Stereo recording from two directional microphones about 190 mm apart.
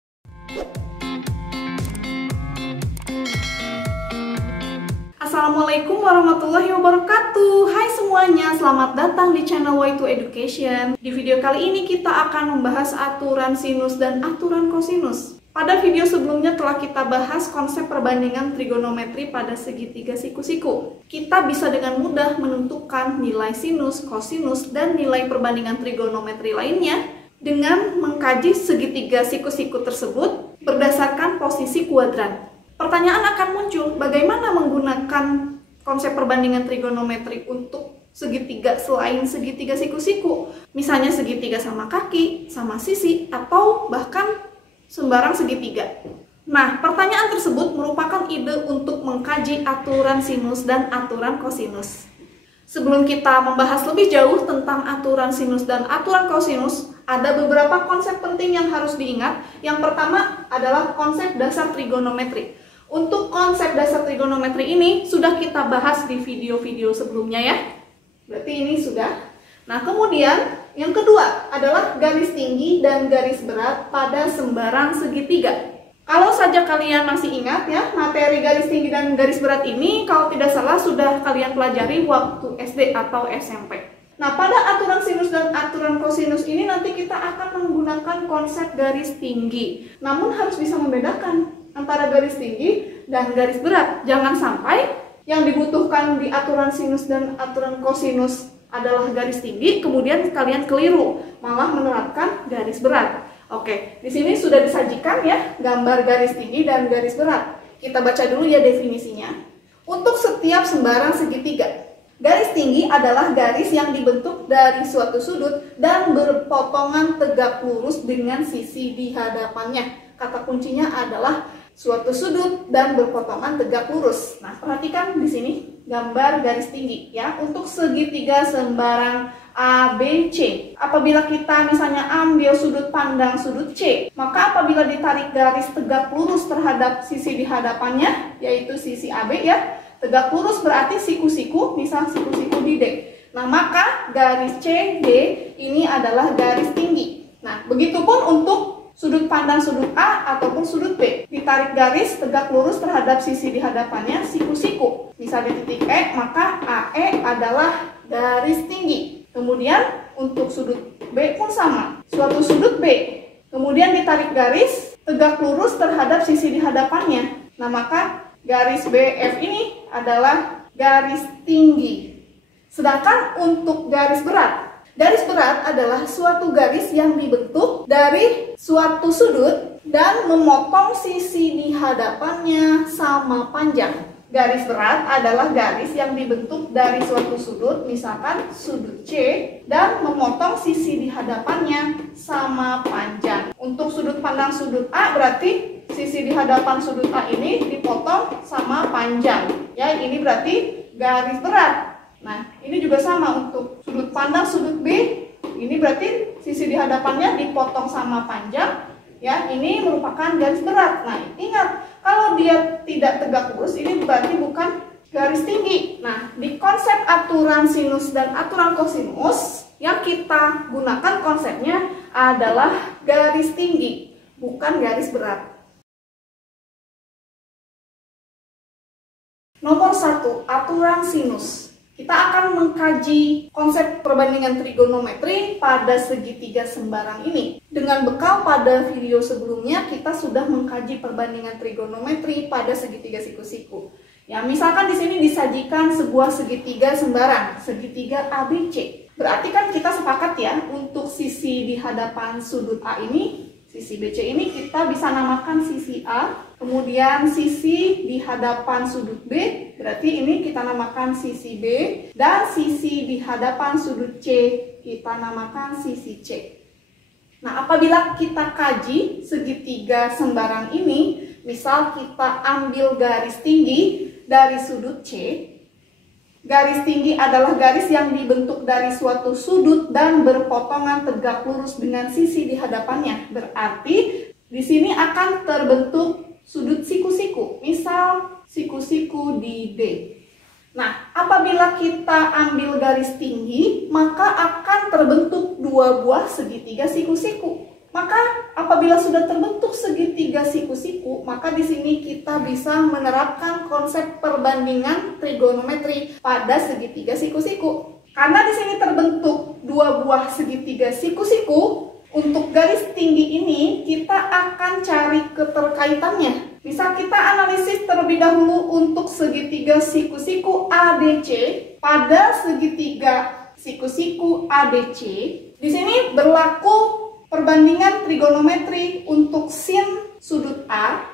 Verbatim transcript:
Assalamualaikum warahmatullahi wabarakatuh. Hai semuanya, selamat datang di channel Y two Education. Di video kali ini kita akan membahas aturan sinus dan aturan kosinus. Pada video sebelumnya telah kita bahas konsep perbandingan trigonometri pada segitiga siku-siku. Kita bisa dengan mudah menentukan nilai sinus, kosinus, dan nilai perbandingan trigonometri lainnya dengan mengkaji segitiga siku-siku tersebut berdasarkan posisi kuadran. Pertanyaan akan muncul, bagaimana menggunakan konsep perbandingan trigonometri untuk segitiga selain segitiga siku-siku? Misalnya segitiga sama kaki, sama sisi, atau bahkan sembarang segitiga. Nah, pertanyaan tersebut merupakan ide untuk mengkaji aturan sinus dan aturan kosinus. Sebelum kita membahas lebih jauh tentang aturan sinus dan aturan kosinus, ada beberapa konsep penting yang harus diingat. Yang pertama adalah konsep dasar trigonometri. Untuk konsep dasar trigonometri ini sudah kita bahas di video-video sebelumnya ya. Berarti ini sudah. Nah, kemudian yang kedua adalah garis tinggi dan garis berat pada sembarang segitiga. Kalau saja kalian masih ingat ya, materi garis tinggi dan garis berat ini kalau tidak salah sudah kalian pelajari waktu S D atau S M P. Nah, pada aturan sinus dan aturan kosinus ini nanti kita akan menggunakan konsep garis tinggi. Namun harus bisa membedakan antara garis tinggi dan garis berat. Jangan sampai yang dibutuhkan di aturan sinus dan aturan kosinus adalah garis tinggi, kemudian kalian keliru, malah menerapkan garis berat. Oke, di sini sudah disajikan ya gambar garis tinggi dan garis berat. Kita baca dulu ya definisinya. Untuk setiap sembarang segitiga, garis tinggi adalah garis yang dibentuk dari suatu sudut dan berpotongan tegak lurus dengan sisi di hadapannya. Kata kuncinya adalah suatu sudut dan berpotongan tegak lurus. Nah, perhatikan di sini gambar garis tinggi ya untuk segitiga sembarang A, B, C. Apabila kita misalnya ambil sudut pandang sudut C, maka apabila ditarik garis tegak lurus terhadap sisi di hadapannya, yaitu sisi A B ya, tegak lurus berarti siku-siku, misal siku-siku di D. Nah, maka garis C D ini adalah garis tinggi. Nah, begitupun untuk sudut pandang sudut A ataupun sudut B. Ditarik garis tegak lurus terhadap sisi di hadapannya siku-siku. Misal di titik E, maka A E adalah garis tinggi. Kemudian untuk sudut B pun sama. Suatu sudut B. Kemudian ditarik garis tegak lurus terhadap sisi di hadapannya. Nah, maka garis B F ini adalah garis tinggi. Sedangkan untuk garis berat, garis berat adalah suatu garis yang dibentuk dari suatu sudut dan memotong sisi di hadapannya sama panjang. Garis berat adalah garis yang dibentuk dari suatu sudut, misalkan sudut C, dan memotong sisi di hadapannya sama panjang. Untuk sudut pandang sudut A berarti sisi di hadapan sudut A ini dipotong sama panjang. Ya, ini berarti garis berat. Nah, ini juga sama untuk sudut pandang sudut B. Ini berarti sisi di hadapannya dipotong sama panjang. Ya, ini merupakan garis berat. Nah, ingat, kalau dia tidak tegak lurus, ini berarti bukan garis tinggi. Nah, di konsep aturan sinus dan aturan kosinus, yang kita gunakan konsepnya adalah garis tinggi, bukan garis berat. Nomor satu, aturan sinus. Kita akan mengkaji konsep perbandingan trigonometri pada segitiga sembarang ini. Dengan bekal pada video sebelumnya, kita sudah mengkaji perbandingan trigonometri pada segitiga siku-siku. Ya, misalkan di sini disajikan sebuah segitiga sembarang, segitiga A B C. Berarti kan kita sepakat ya, untuk sisi di hadapan sudut A ini, sisi B C ini kita bisa namakan sisi A. Kemudian sisi di hadapan sudut B, berarti ini kita namakan sisi B. Dan sisi di hadapan sudut C, kita namakan sisi C. Nah, apabila kita kaji segitiga sembarang ini, misal kita ambil garis tinggi dari sudut C. Garis tinggi adalah garis yang dibentuk dari suatu sudut dan berpotongan tegak lurus dengan sisi di hadapannya. Berarti di sini akan terbentuk sudut siku-siku, misal siku-siku di D. Nah, apabila kita ambil garis tinggi, maka akan terbentuk dua buah segitiga siku-siku. Maka apabila sudah terbentuk segitiga siku-siku, maka di sini kita bisa menerapkan konsep perbandingan trigonometri pada segitiga siku-siku. Karena di sini terbentuk dua buah segitiga siku-siku, untuk garis tinggi ini kita akan cari keterkaitannya. Bisa kita analisis terlebih dahulu untuk segitiga siku-siku A D C pada segitiga siku-siku A D C. Di sini berlaku perbandingan trigonometri untuk sin sudut A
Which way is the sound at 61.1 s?
5° left (ahead or behind).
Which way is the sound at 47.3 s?
Centre (ahead or behind).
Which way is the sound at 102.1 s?
5° right (ahead or behind).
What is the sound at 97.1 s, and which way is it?
A woman's voice, centre (ahead or behind).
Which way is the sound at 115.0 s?
15° left (ahead or behind).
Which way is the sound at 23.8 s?
Centre (ahead or behind).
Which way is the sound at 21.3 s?
Centre (ahead or behind).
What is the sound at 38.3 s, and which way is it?
A woman's voice, centre (ahead or behind).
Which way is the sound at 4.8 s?
Centre (ahead or behind).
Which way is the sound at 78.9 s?
Centre (ahead or behind).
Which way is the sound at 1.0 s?
Centre (ahead or behind).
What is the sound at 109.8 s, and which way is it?
A woman's voice, 20° left (ahead or behind).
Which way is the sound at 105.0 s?
10° left (ahead or behind).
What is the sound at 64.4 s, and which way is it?
A woman's voice, centre (ahead or behind).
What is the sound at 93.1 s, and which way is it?
A woman's voice, centre (ahead or behind).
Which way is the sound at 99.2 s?
5° left (ahead or behind).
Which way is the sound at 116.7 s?
15° left (ahead or behind).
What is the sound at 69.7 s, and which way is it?
A woman's voice, 5° right (ahead or behind).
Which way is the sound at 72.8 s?
5° right (ahead or behind).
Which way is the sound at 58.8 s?
Centre (ahead or behind).